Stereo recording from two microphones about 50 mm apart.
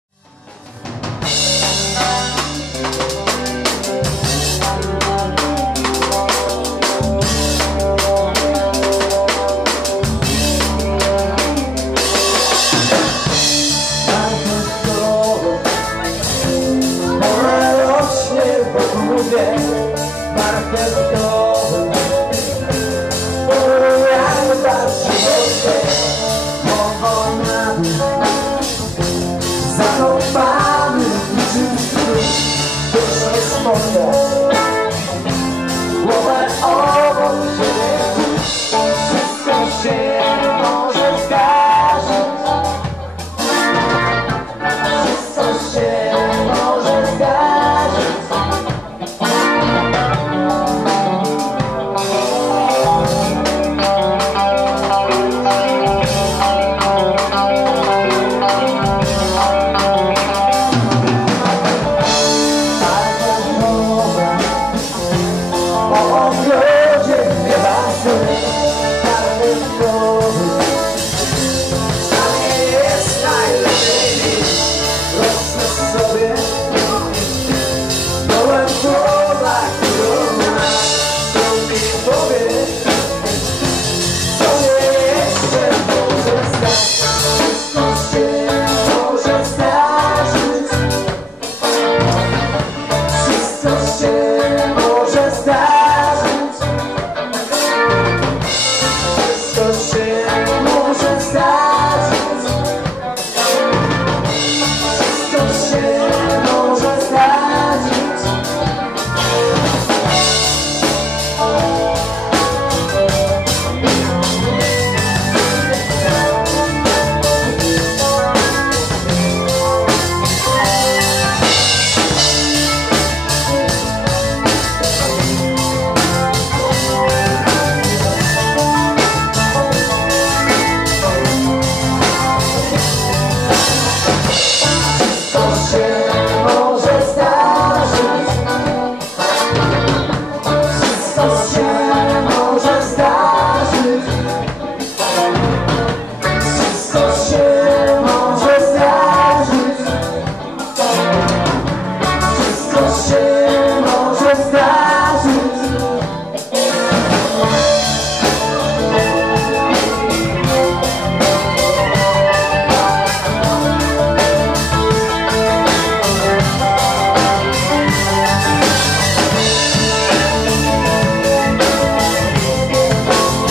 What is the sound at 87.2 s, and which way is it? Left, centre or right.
Music, left.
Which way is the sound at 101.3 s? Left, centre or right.
Centre.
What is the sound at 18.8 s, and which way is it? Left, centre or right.
Music, centre.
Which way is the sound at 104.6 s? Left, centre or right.
Centre.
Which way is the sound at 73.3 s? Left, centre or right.
Right.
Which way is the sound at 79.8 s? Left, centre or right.
Centre.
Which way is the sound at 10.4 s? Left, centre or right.
Centre.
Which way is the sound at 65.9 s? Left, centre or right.
Centre.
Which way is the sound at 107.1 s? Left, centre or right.
Centre.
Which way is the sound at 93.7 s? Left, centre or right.
Centre.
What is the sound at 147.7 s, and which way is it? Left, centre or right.
Music, centre.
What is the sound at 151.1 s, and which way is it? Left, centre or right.
Music, centre.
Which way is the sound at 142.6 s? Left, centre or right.
Centre.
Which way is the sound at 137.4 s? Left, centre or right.
Centre.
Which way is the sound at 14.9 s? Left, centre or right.
Centre.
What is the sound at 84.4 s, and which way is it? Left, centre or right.
Music, centre.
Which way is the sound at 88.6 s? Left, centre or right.
Left.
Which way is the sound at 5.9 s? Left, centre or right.
Centre.